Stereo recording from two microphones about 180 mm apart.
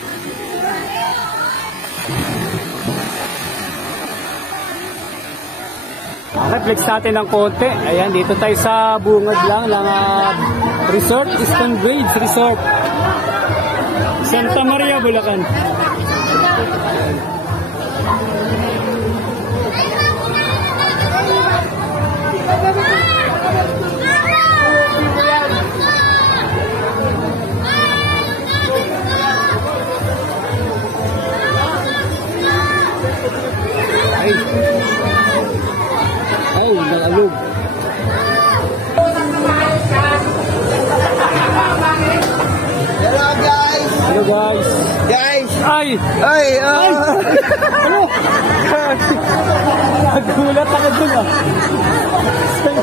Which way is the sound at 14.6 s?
45° right (ahead or behind).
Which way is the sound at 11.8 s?
30° right (ahead or behind).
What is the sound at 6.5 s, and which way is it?
Speech, 10° right (ahead or behind).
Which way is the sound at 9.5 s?
25° right (ahead or behind).